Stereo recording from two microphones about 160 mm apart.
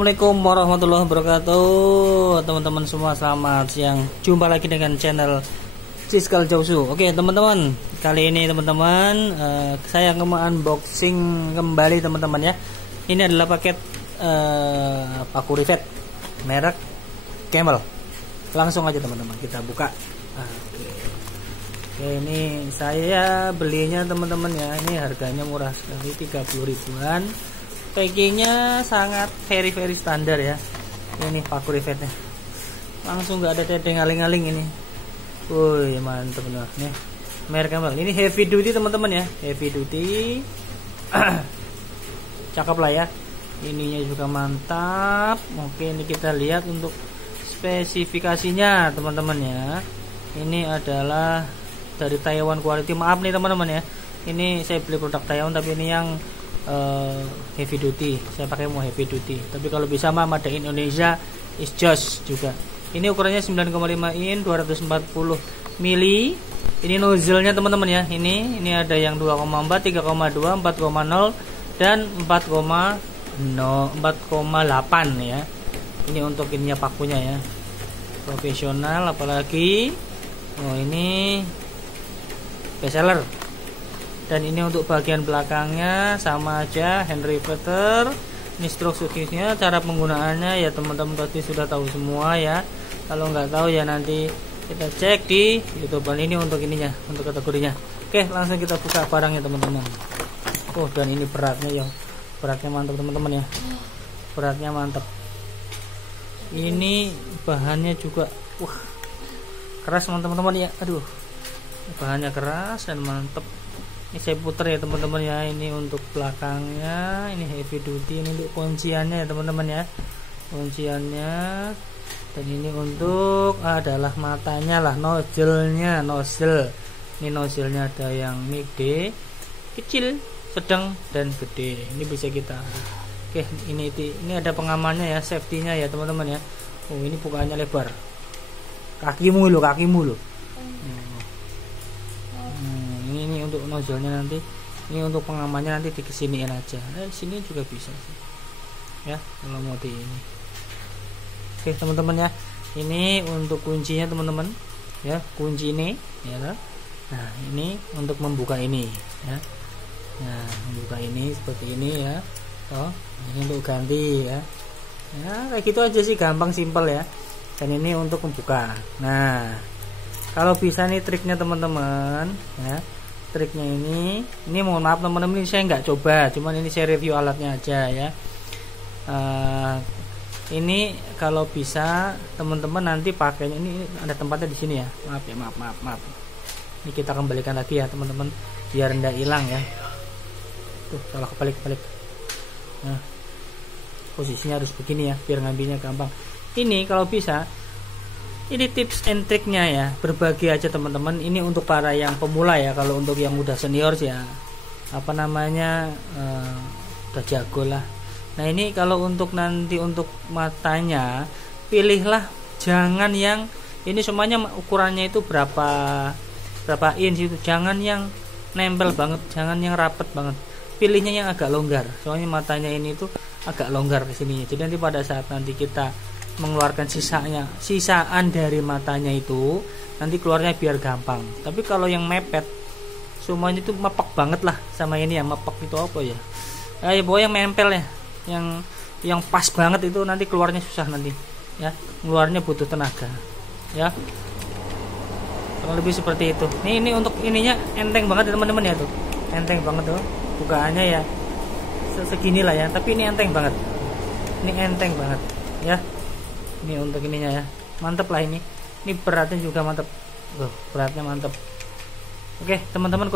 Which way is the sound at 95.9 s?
Centre (ahead or behind).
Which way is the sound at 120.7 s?
10° left (ahead or behind).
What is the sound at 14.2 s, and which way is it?
Speech, 30° left (ahead or behind).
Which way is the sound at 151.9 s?
40° left (ahead or behind).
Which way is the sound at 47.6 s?
5° left (ahead or behind).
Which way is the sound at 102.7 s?
25° left (ahead or behind).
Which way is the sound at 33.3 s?
30° left (ahead or behind).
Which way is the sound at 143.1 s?
10° left (ahead or behind).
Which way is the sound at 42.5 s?
30° left (ahead or behind).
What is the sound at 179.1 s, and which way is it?
Speech, 5° left (ahead or behind).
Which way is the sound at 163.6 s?
25° left (ahead or behind).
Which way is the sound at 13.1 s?
45° left (ahead or behind).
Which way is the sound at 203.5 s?
Centre (ahead or behind).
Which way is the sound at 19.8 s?
15° left (ahead or behind).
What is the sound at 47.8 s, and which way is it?
Speech, 5° left (ahead or behind).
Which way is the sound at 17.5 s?
25° left (ahead or behind).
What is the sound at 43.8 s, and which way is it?
Speech, 10° left (ahead or behind).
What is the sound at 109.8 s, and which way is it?
Speech, 10° left (ahead or behind).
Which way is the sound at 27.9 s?
30° left (ahead or behind).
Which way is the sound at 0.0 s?
20° left (ahead or behind).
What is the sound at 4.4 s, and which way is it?
Speech, 45° left (ahead or behind).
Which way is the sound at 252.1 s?
15° left (ahead or behind).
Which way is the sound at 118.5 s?
20° left (ahead or behind).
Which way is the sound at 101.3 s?
15° left (ahead or behind).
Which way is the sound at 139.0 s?
15° left (ahead or behind).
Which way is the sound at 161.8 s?
25° left (ahead or behind).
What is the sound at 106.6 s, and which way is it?
Speech, 35° left (ahead or behind).